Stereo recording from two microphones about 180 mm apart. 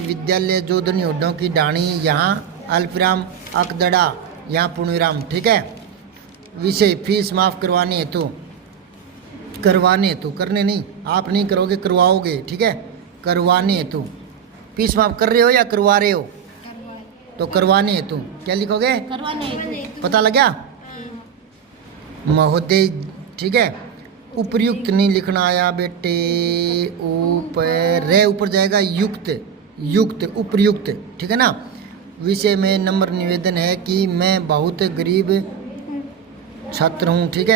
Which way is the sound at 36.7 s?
65° right (ahead or behind).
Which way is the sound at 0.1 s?
60° right (ahead or behind).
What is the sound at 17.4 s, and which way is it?
A man's voice, 60° right (ahead or behind).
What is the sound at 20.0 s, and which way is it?
Speech, 60° right (ahead or behind).